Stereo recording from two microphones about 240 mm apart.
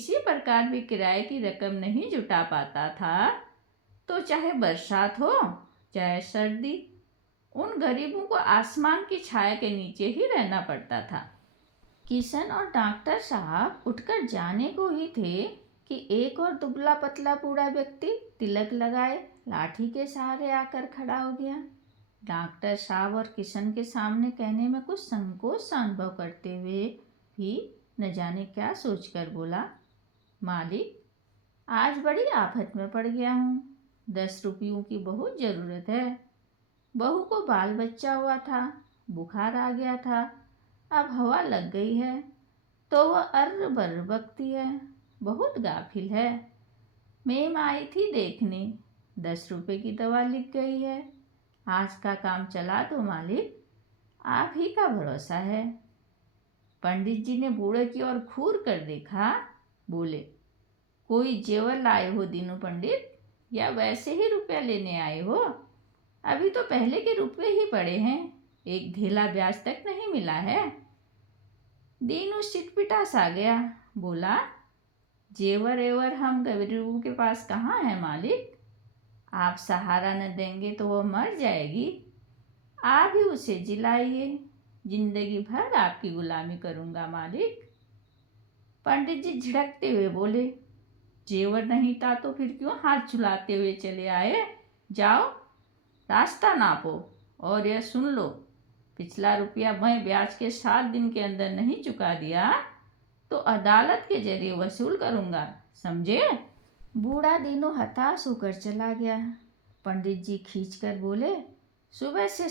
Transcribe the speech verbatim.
किसी प्रकार भी किराए की रकम नहीं जुटा पाता था तो चाहे बरसात हो चाहे सर्दी, उन गरीबों को आसमान की छाया के नीचे ही रहना पड़ता था। किशन और डॉक्टर साहब उठकर जाने को ही थे कि एक और दुबला पतला बूढ़ा व्यक्ति तिलक लगाए लाठी के सहारे आकर खड़ा हो गया। डॉक्टर साहब और किशन के सामने कहने में कुछ संकोच सा अनुभव करते हुए भी न जाने क्या सोचकर बोला, मालिक, आज बड़ी आफत में पड़ गया हूँ। दस रुपयों की बहुत ज़रूरत है। बहू को बाल बच्चा हुआ था, बुखार आ गया था, अब हवा लग गई है तो वह अर्र बर्र बकती है, बहुत गाफिल है। मैम आई थी देखने, दस रुपये की दवा लिख गई है। आज का काम चला दो मालिक, आप ही का भरोसा है। पंडित जी ने बूढ़े की ओर घूर कर देखा, बोले, कोई जेवर लाए हो दीनू पंडित, या वैसे ही रुपया लेने आए हो? अभी तो पहले के रुपये ही पड़े हैं, एक धेला ब्याज तक नहीं मिला है। दीनू सिटपिटा सा गया, बोला, जेवर एवर हम गरीबों के पास कहाँ है मालिक? आप सहारा न देंगे तो वो मर जाएगी। आप ही उसे जिलाइए, जिंदगी भर आपकी गुलामी करूँगा मालिक। पंडित जी झिड़कते हुए बोले, जेवर नहीं था तो फिर क्यों हाथ झुलाते हुए चले आए? जाओ रास्ता नापो और यह सुन लो, पिछला रुपया मैं ब्याज के सात दिन के अंदर नहीं चुका दिया तो अदालत के जरिए वसूल करूँगा, समझे? बूढ़ा दीनू हताश होकर चला गया। पंडित जी खींचकर बोले, सुबह से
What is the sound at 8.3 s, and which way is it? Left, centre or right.
A woman's voice, right.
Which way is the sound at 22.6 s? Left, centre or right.
Right.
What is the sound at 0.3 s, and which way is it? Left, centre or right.
A woman's voice, right.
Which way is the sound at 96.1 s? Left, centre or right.
Right.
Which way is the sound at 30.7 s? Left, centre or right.
Right.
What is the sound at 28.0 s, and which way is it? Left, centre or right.
Speech, right.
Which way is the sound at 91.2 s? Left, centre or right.
Right.